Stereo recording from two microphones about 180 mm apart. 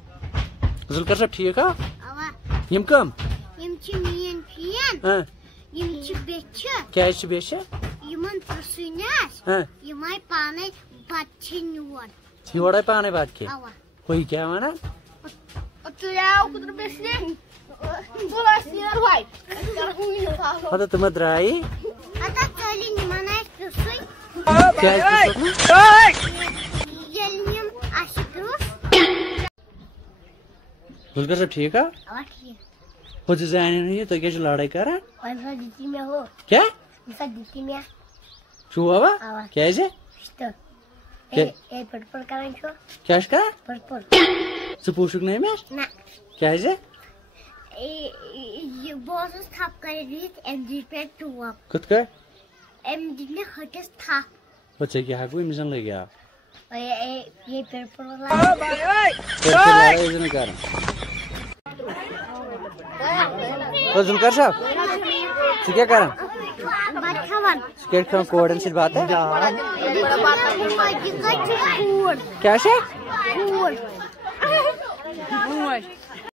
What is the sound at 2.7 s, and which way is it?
Speech, 25° left (ahead or behind).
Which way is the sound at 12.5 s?
25° left (ahead or behind).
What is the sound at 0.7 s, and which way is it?
Speech, 30° left (ahead or behind).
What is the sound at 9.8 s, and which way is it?
A child's voice, 5° left (ahead or behind).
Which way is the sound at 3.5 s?
5° left (ahead or behind).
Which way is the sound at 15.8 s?
5° left (ahead or behind).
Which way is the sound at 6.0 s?
5° left (ahead or behind).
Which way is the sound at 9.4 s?
20° left (ahead or behind).